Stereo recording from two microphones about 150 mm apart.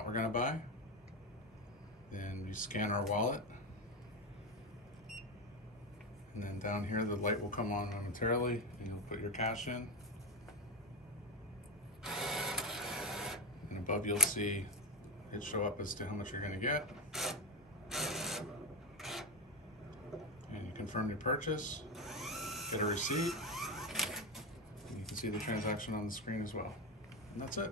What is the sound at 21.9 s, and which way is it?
Tools, centre (ahead or behind).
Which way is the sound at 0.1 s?
60° left (ahead or behind).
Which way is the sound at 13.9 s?
55° left (ahead or behind).